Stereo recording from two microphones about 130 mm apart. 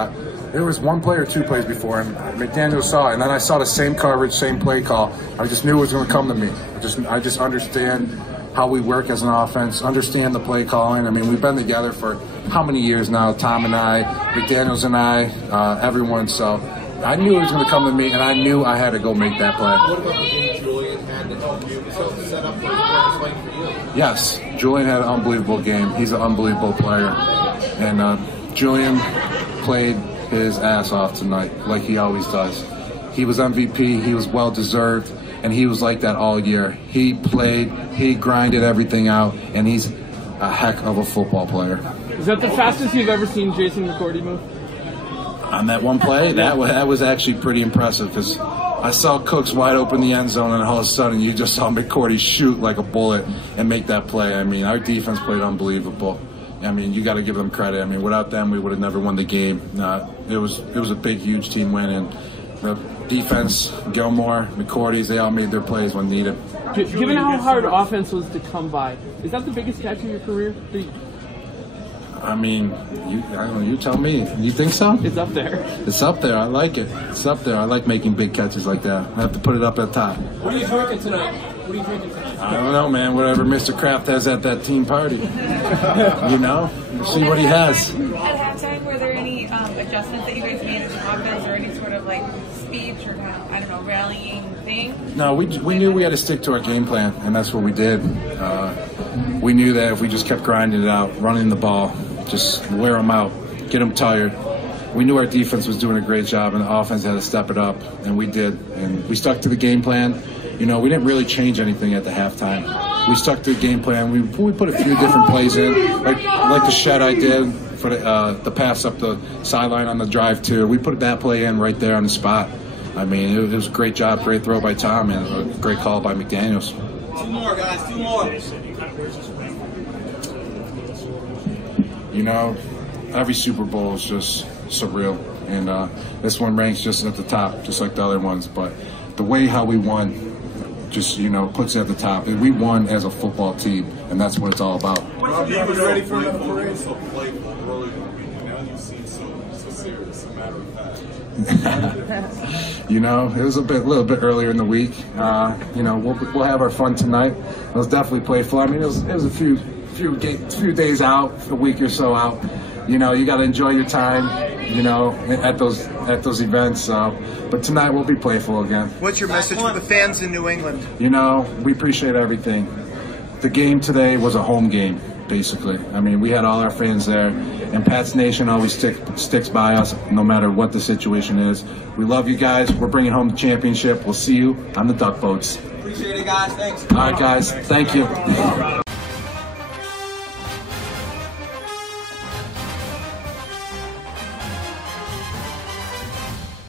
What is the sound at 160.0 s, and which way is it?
A man's voice, 45° left (ahead or behind).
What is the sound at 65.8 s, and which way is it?
A man's voice, 40° left (ahead or behind).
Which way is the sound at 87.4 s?
45° left (ahead or behind).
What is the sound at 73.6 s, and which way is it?
A man's voice, 40° left (ahead or behind).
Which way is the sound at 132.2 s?
55° left (ahead or behind).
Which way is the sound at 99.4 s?
50° left (ahead or behind).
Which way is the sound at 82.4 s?
45° left (ahead or behind).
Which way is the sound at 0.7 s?
30° left (ahead or behind).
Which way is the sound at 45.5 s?
40° left (ahead or behind).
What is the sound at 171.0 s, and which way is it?
A man's voice, 50° left (ahead or behind).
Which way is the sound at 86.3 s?
40° left (ahead or behind).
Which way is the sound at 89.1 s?
60° right (ahead or behind).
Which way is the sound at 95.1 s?
40° left (ahead or behind).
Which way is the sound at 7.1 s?
30° left (ahead or behind).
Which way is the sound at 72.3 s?
40° left (ahead or behind).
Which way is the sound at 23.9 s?
45° left (ahead or behind).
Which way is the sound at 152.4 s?
50° left (ahead or behind).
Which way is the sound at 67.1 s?
10° right (ahead or behind).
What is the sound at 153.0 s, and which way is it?
A man's voice, 50° left (ahead or behind).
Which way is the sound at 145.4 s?
55° right (ahead or behind).